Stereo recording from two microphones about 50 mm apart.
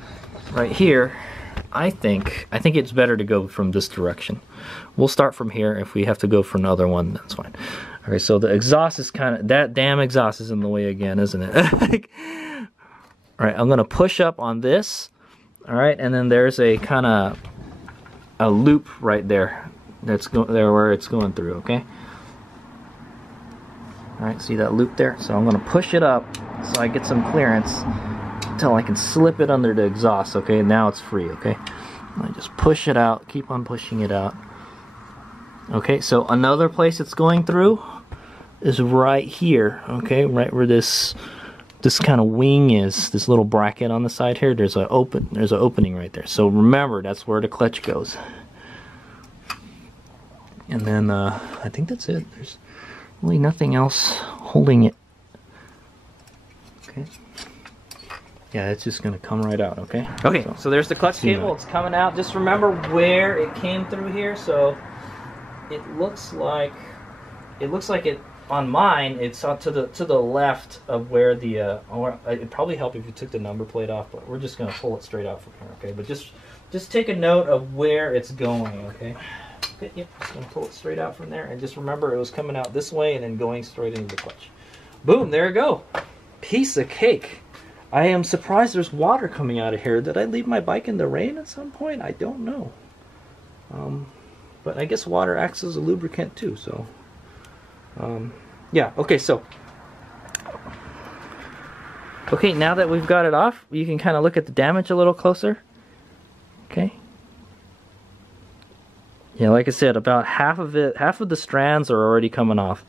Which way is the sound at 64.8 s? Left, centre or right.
Centre.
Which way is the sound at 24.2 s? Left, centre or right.
Centre.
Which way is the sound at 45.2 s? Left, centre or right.
Centre.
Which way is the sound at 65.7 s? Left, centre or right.
Centre.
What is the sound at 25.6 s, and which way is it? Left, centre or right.
Speech, right.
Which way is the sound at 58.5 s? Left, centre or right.
Right.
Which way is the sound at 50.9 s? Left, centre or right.
Right.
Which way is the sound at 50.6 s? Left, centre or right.
Right.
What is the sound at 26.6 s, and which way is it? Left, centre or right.
Speech, centre.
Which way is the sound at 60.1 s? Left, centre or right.
Centre.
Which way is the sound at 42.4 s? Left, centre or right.
Centre.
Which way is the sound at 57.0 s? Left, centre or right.
Centre.